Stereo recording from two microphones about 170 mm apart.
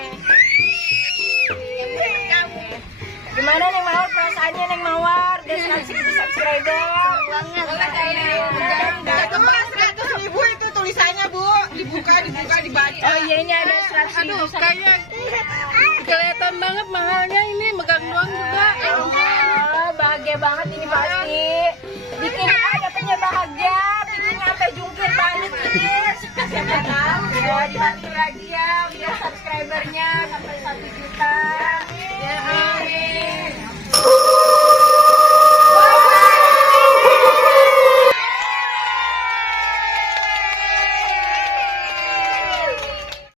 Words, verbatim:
Gimana Neng Mawar perasaannya Neng Mawar? Udah seratus ribu subscriber. Banget. seratus ribu itu tulisannya Bu. Dibuka, dibuka, dibaca. Oh iya ini ada seratus ribu. Aduh kayaknya kelihatan banget mahalnya ini. Megang doang juga. Oh, bahagia banget ini pasti. Bikin ah dapetnya bahagia. Bikin sampai jungkir balik guys. Siapa tahu ya dibantu lagi ya biar subscribernya sampai satu juta. Ya amin.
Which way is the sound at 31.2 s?
Centre (ahead or behind).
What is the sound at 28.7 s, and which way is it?
Child singing, centre (ahead or behind).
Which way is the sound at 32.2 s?
Centre (ahead or behind).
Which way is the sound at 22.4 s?
Centre (ahead or behind).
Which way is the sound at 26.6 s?
Centre (ahead or behind).